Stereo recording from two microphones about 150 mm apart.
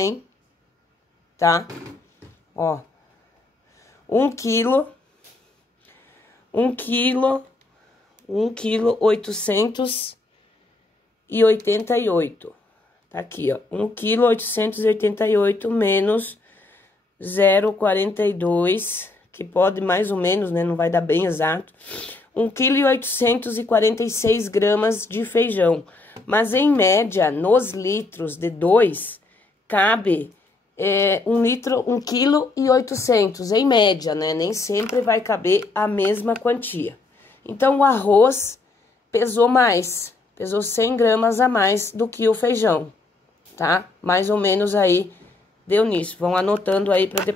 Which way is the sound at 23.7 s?
15° left (ahead or behind).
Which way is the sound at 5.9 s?
15° left (ahead or behind).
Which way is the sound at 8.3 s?
Centre (ahead or behind).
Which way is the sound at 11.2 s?
15° left (ahead or behind).